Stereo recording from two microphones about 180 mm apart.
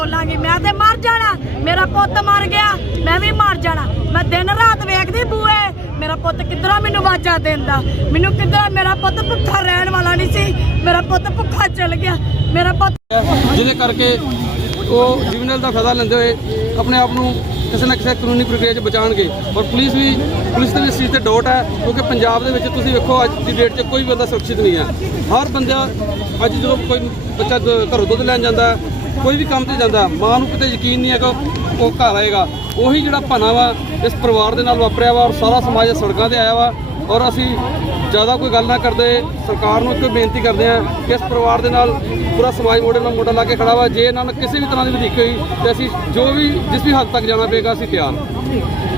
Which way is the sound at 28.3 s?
20° left (ahead or behind).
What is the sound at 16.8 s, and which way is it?
Speech, 20° left (ahead or behind).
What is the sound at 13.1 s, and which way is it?
Speech, 30° left (ahead or behind).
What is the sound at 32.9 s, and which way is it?
Speech, 30° left (ahead or behind).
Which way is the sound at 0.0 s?
10° left (ahead or behind).